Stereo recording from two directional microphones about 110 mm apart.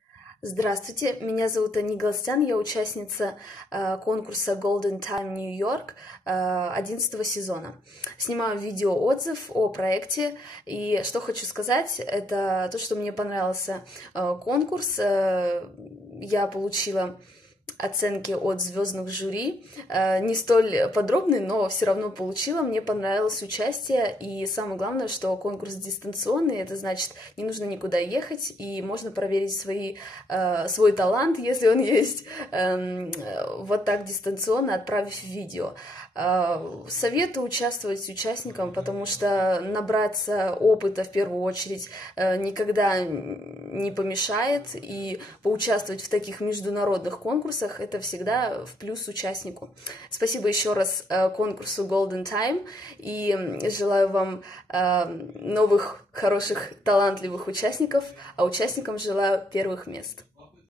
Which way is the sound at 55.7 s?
35° left (ahead or behind).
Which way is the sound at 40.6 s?
30° left (ahead or behind).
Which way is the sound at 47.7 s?
35° left (ahead or behind).